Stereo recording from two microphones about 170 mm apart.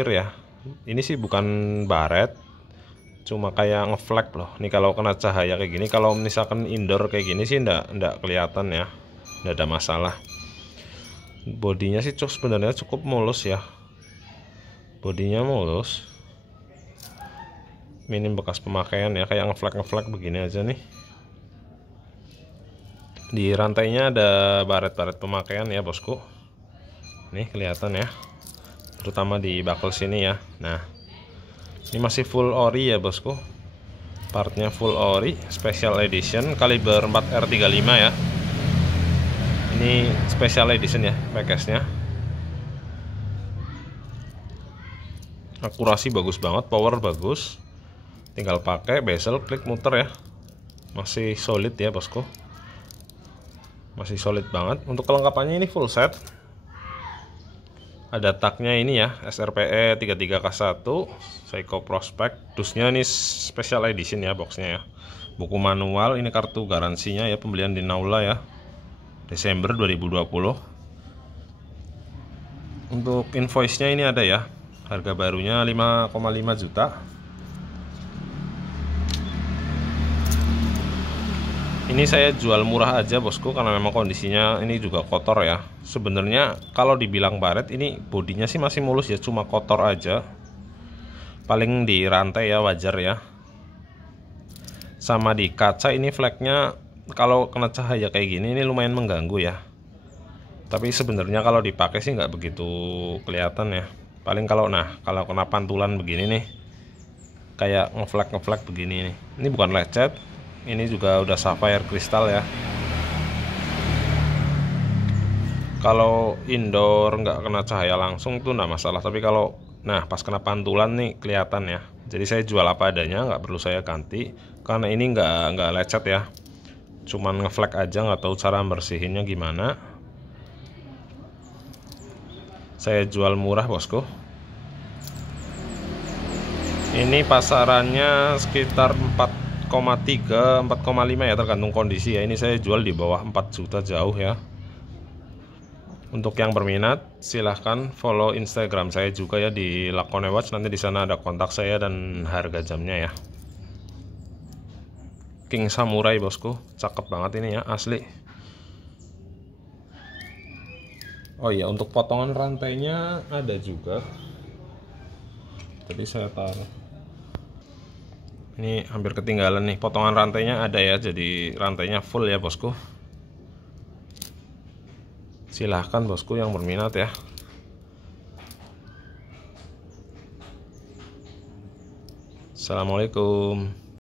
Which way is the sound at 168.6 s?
5° right (ahead or behind).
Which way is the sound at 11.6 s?
5° right (ahead or behind).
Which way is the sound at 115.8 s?
5° right (ahead or behind).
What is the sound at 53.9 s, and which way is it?
Speech, 10° right (ahead or behind).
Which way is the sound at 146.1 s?
5° right (ahead or behind).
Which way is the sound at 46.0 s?
5° right (ahead or behind).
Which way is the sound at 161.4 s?
20° right (ahead or behind).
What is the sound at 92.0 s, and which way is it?
Speech, 5° right (ahead or behind).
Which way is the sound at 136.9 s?
5° right (ahead or behind).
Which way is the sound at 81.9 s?
5° right (ahead or behind).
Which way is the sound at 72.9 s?
15° right (ahead or behind).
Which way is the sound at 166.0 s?
35° right (ahead or behind).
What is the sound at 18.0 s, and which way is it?
Speech, 5° right (ahead or behind).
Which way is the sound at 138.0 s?
5° right (ahead or behind).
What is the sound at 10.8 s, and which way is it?
Music, 10° right (ahead or behind).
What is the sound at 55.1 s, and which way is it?
Speech, 25° right (ahead or behind).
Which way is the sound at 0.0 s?
5° right (ahead or behind).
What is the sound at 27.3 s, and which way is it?
Speech, 5° right (ahead or behind).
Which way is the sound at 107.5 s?
5° right (ahead or behind).